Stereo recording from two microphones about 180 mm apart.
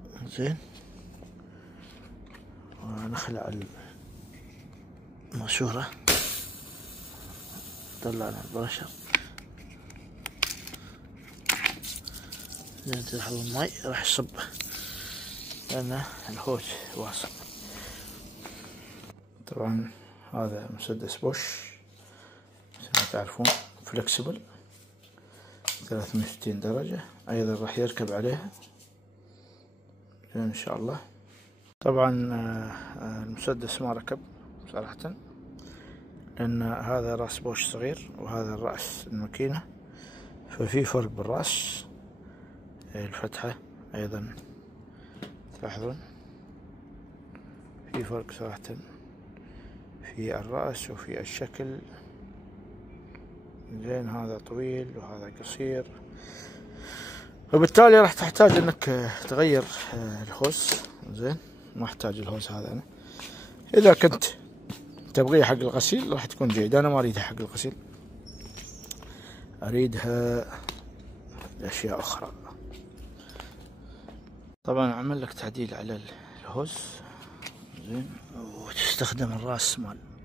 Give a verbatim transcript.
زين. ونخلع الماشورة، طلعنا البرشر، زين. تلاحظون الماي راح يصب لأن الهوج واصل. طبعا هذا مسدس بوش مثل ما تعرفون فلكسبل ثلاثمية وستين درجة، أيضا راح يركب عليها إن شاء الله. طبعا المسدس ما ركب صراحة، لأن هذا راس بوش صغير وهذا الرأس الماكينة، ففي فرق بالرأس. الفتحة أيضا تلاحظون في فرق صراحة في الرأس وفي الشكل. زين. هذا طويل وهذا قصير، وبالتالي راح تحتاج انك تغير الهوز. زين. ما احتاج الهوز هذا انا، اذا كنت تبغيه حق الغسيل راح تكون جيدة. انا ما اريدها حق الغسيل، اريدها لاشياء اخرى. طبعا اعمل لك تعديل على الهوز. زين. وتستخدم الراس مال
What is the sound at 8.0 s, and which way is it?
Speech, 15° right (ahead or behind).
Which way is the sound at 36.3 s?
10° left (ahead or behind).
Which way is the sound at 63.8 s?
15° left (ahead or behind).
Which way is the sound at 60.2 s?
20° left (ahead or behind).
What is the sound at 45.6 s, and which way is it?
Speech, centre (ahead or behind).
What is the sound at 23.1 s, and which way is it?
Speech, 10° left (ahead or behind).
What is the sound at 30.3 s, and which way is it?
Speech, 15° left (ahead or behind).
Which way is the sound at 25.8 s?
15° left (ahead or behind).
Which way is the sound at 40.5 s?
25° left (ahead or behind).